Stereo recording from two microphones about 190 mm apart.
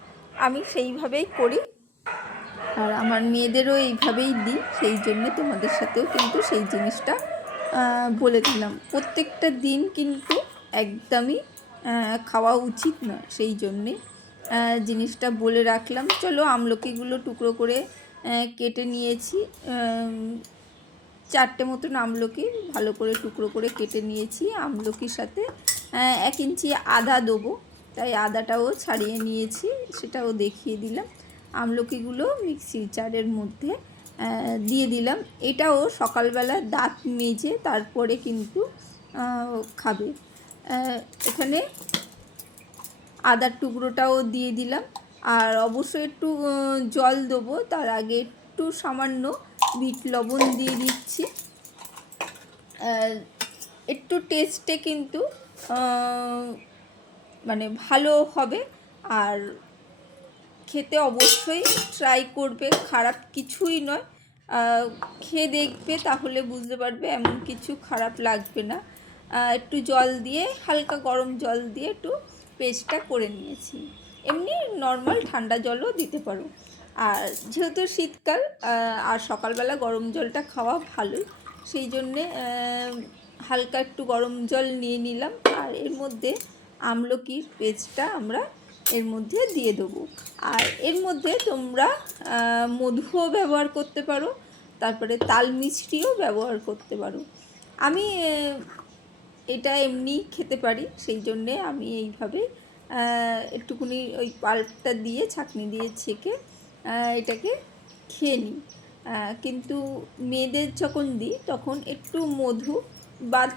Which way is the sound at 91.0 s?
15° left (ahead or behind).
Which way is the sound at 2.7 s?
15° left (ahead or behind).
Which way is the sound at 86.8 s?
15° left (ahead or behind).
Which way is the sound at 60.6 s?
15° left (ahead or behind).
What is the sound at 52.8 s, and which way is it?
Speech, 15° left (ahead or behind).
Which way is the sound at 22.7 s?
15° left (ahead or behind).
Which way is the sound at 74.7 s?
10° left (ahead or behind).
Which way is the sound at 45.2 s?
15° left (ahead or behind).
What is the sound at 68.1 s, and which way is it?
Speech, 15° left (ahead or behind).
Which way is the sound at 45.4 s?
15° left (ahead or behind).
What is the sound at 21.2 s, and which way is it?
Speech, 15° left (ahead or behind).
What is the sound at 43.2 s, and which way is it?
A woman's voice, 15° left (ahead or behind).